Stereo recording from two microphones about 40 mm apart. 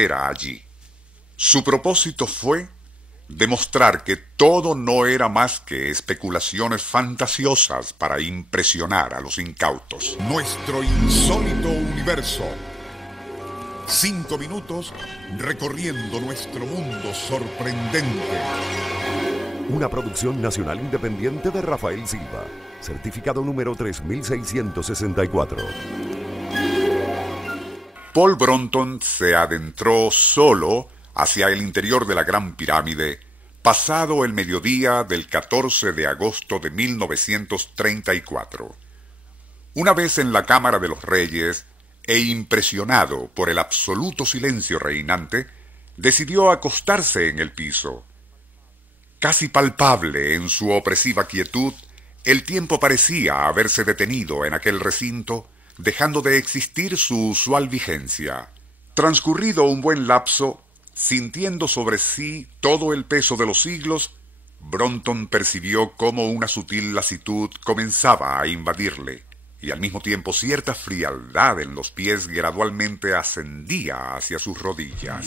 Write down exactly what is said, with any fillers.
era allí. Su propósito fue demostrar que todo no era más que especulaciones fantasiosas para impresionar a los incautos. Nuestro insólito universo. Cinco minutos recorriendo nuestro mundo sorprendente. Una producción nacional independiente de Rafael Silva. Certificado número tres mil seiscientos sesenta y cuatro. Paul Brunton se adentró solo hacia el interior de la Gran Pirámide, pasado el mediodía del catorce de agosto de mil novecientos treinta y cuatro. Una vez en la Cámara de los Reyes, e impresionado por el absoluto silencio reinante, decidió acostarse en el piso. Casi palpable en su opresiva quietud, el tiempo parecía haberse detenido en aquel recinto, dejando de existir su usual vigencia. Transcurrido un buen lapso, sintiendo sobre sí todo el peso de los siglos, Brunton percibió cómo una sutil lasitud comenzaba a invadirle, y al mismo tiempo cierta frialdad en los pies gradualmente ascendía hacia sus rodillas.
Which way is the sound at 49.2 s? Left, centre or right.
Right.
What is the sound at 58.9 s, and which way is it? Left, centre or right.
Speech, right.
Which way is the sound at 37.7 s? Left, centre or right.
Right.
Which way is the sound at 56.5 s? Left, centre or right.
Right.